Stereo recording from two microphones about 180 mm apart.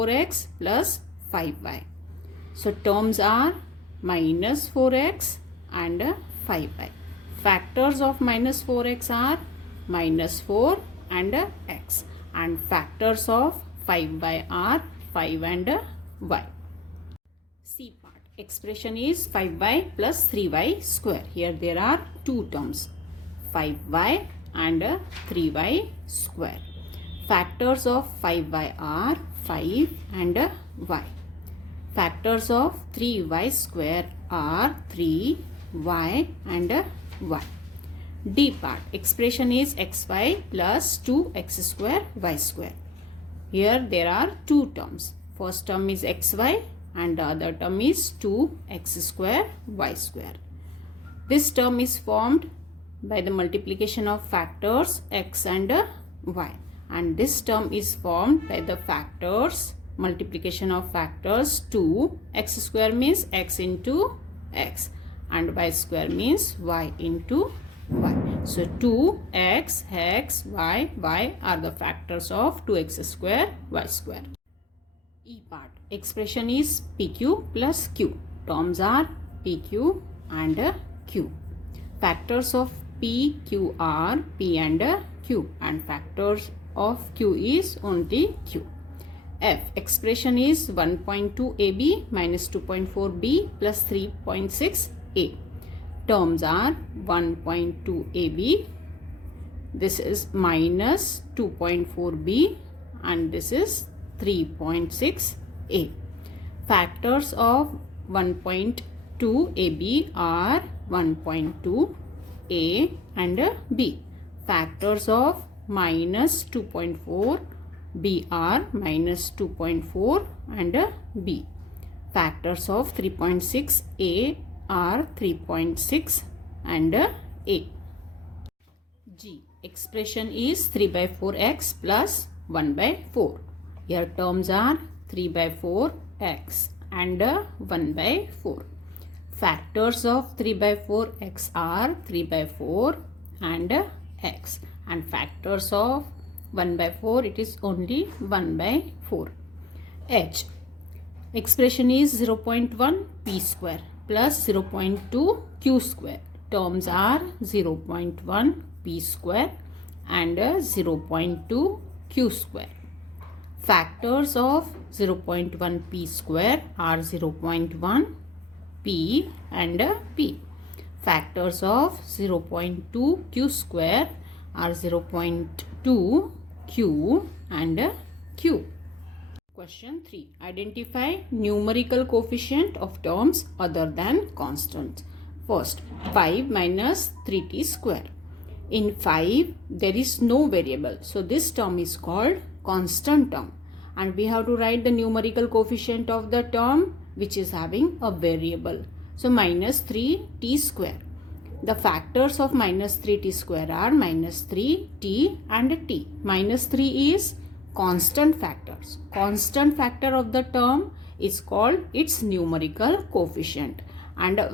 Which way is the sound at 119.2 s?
25° left (ahead or behind).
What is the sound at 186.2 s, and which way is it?
A woman's voice, 25° left (ahead or behind).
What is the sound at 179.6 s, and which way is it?
A woman's voice, 25° left (ahead or behind).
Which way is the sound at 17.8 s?
30° left (ahead or behind).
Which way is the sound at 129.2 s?
25° left (ahead or behind).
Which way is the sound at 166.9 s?
30° left (ahead or behind).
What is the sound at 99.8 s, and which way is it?
Speech, 25° left (ahead or behind).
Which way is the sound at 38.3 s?
30° left (ahead or behind).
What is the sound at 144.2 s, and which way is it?
A woman's voice, 25° left (ahead or behind).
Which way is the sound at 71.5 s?
30° left (ahead or behind).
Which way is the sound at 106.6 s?
30° left (ahead or behind).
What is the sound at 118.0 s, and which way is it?
Speech, 30° left (ahead or behind).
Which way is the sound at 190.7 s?
25° left (ahead or behind).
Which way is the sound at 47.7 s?
30° left (ahead or behind).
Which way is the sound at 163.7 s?
30° left (ahead or behind).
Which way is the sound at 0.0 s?
30° left (ahead or behind).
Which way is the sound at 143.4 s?
25° left (ahead or behind).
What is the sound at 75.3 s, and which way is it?
A woman's voice, 25° left (ahead or behind).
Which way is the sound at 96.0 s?
25° left (ahead or behind).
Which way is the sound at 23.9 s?
25° left (ahead or behind).